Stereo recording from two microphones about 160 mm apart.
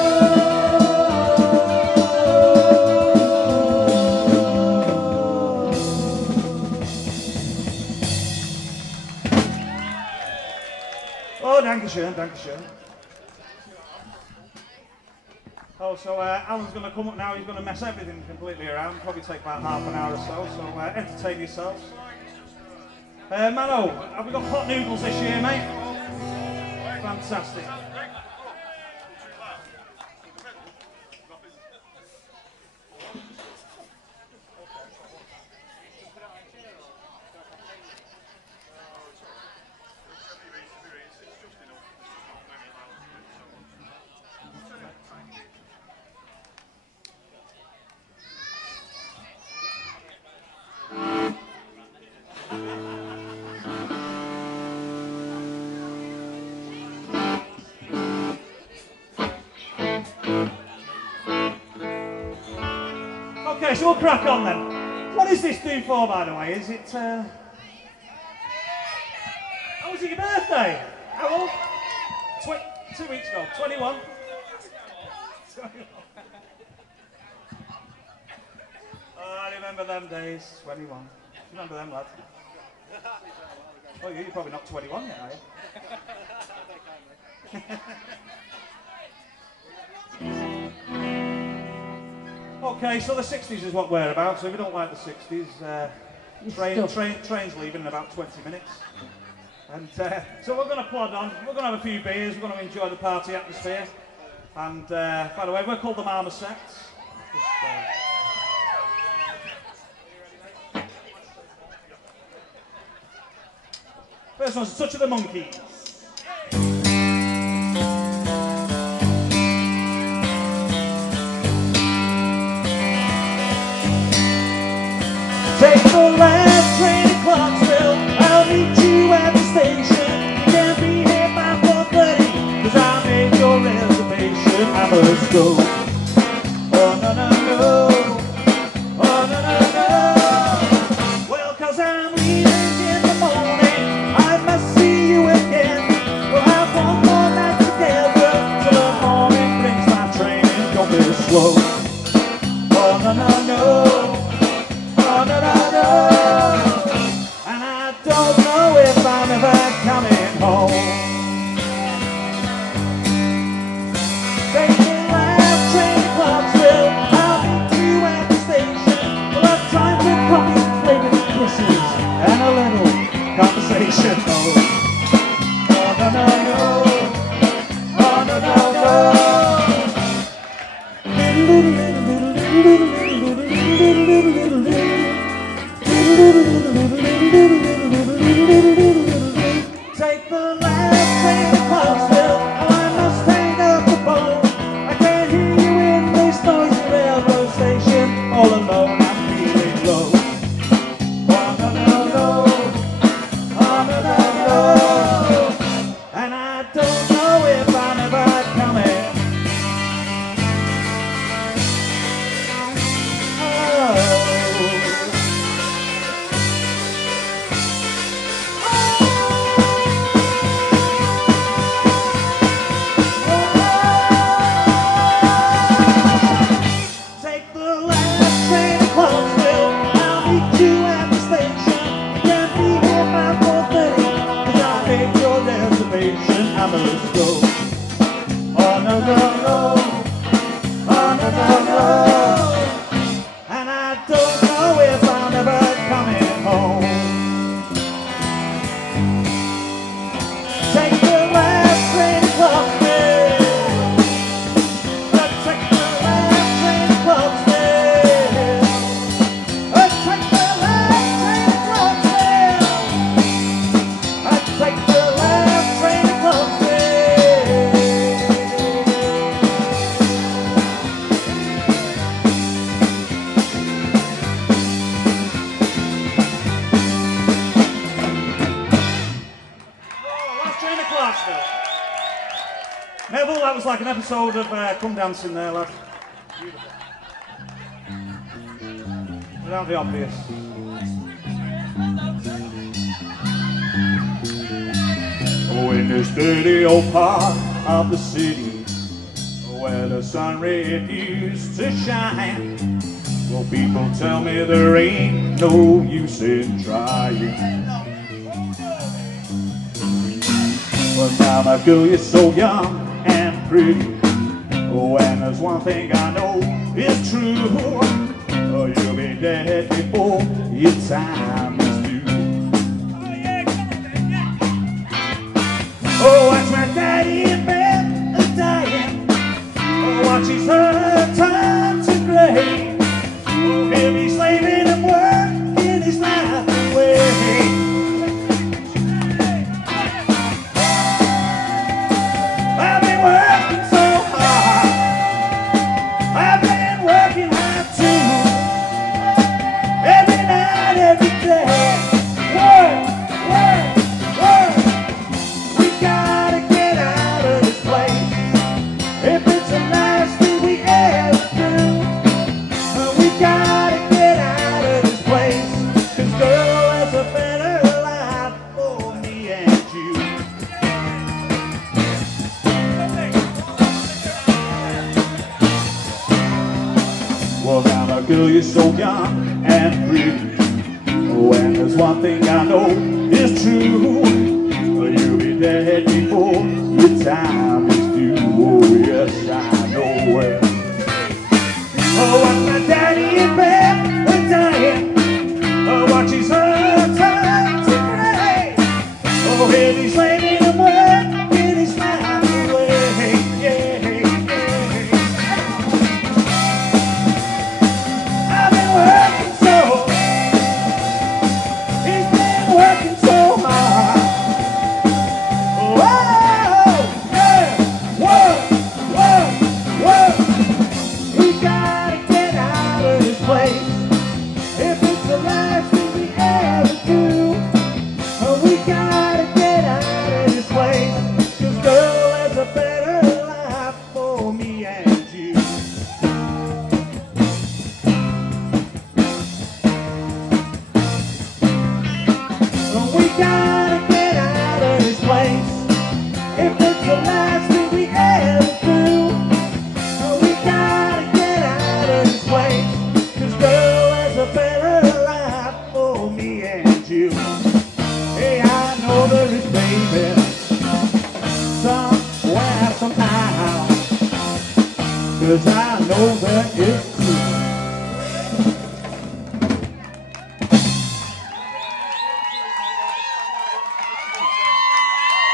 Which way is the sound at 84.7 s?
5° right (ahead or behind).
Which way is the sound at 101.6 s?
5° right (ahead or behind).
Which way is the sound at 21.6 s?
10° right (ahead or behind).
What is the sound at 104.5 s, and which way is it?
A man's voice, 5° right (ahead or behind).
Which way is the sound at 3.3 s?
10° right (ahead or behind).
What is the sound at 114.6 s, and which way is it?
A man's voice, 5° right (ahead or behind).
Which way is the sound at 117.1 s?
5° left (ahead or behind).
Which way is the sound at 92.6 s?
Centre (ahead or behind).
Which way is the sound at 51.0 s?
Centre (ahead or behind).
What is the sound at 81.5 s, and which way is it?
A man's voice, 5° right (ahead or behind).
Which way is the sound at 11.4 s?
Centre (ahead or behind).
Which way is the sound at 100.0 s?
5° right (ahead or behind).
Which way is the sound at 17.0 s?
Centre (ahead or behind).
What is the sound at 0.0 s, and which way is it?
Music, centre (ahead or behind).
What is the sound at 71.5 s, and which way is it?
Run, 65° right (ahead or behind).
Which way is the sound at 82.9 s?
65° right (ahead or behind).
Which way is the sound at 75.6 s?
10° right (ahead or behind).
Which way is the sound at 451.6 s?
5° right (ahead or behind).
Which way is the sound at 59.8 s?
Centre (ahead or behind).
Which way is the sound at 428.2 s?
Centre (ahead or behind).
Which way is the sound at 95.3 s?
10° right (ahead or behind).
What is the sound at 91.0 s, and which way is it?
Music, 5° left (ahead or behind).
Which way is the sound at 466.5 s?
Centre (ahead or behind).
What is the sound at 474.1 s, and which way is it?
Run, 60° right (ahead or behind).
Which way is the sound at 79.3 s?
5° right (ahead or behind).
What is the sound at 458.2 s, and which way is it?
Music, 5° right (ahead or behind).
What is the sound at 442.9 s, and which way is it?
Music, centre (ahead or behind).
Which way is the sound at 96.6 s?
5° right (ahead or behind).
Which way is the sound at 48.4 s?
60° right (ahead or behind).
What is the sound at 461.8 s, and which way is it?
Music, 15° left (ahead or behind).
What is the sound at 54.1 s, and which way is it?
Music, 5° left (ahead or behind).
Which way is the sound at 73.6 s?
5° right (ahead or behind).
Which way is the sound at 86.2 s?
65° right (ahead or behind).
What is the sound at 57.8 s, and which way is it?
Music, centre (ahead or behind).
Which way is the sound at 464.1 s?
10° left (ahead or behind).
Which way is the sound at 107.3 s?
65° right (ahead or behind).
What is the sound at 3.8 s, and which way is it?
Music, 10° left (ahead or behind).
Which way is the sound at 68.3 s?
65° right (ahead or behind).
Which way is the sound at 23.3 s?
5° right (ahead or behind).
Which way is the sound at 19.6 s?
Centre (ahead or behind).